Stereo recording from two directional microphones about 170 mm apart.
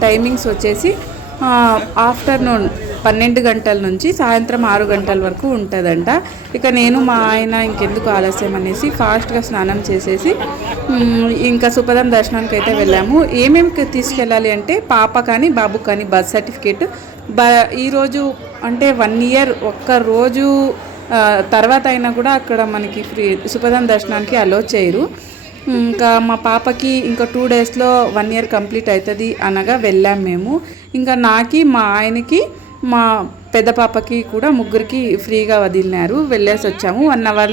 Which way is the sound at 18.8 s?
20° right (ahead or behind).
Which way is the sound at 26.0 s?
20° right (ahead or behind).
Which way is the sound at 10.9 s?
10° right (ahead or behind).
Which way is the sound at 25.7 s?
10° right (ahead or behind).